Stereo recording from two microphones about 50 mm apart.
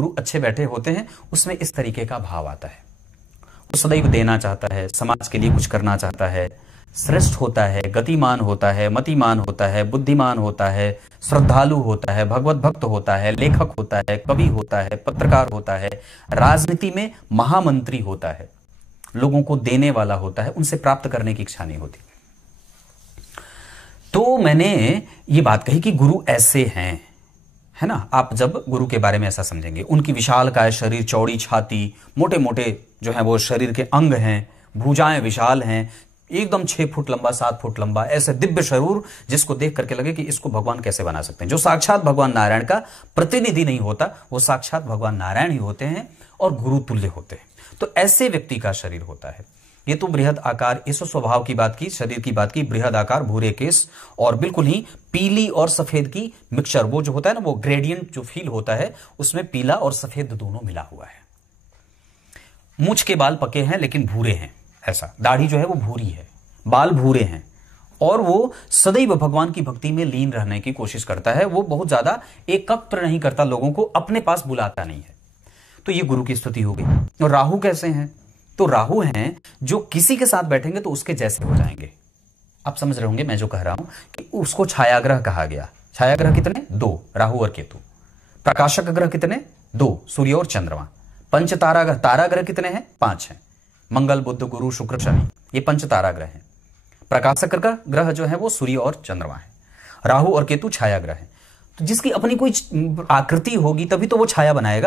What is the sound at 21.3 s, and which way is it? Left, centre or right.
Speech, centre.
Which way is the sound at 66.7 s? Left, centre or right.
Centre.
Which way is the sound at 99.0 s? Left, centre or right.
Left.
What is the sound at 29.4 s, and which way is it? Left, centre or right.
Speech, centre.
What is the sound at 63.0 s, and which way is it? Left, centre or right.
A man's voice, centre.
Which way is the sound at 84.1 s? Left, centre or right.
Centre.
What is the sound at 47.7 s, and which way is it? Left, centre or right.
Speech, left.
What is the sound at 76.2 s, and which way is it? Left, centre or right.
Speech, centre.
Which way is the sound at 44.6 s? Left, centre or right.
Centre.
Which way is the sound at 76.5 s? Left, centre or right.
Centre.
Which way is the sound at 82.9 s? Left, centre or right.
Left.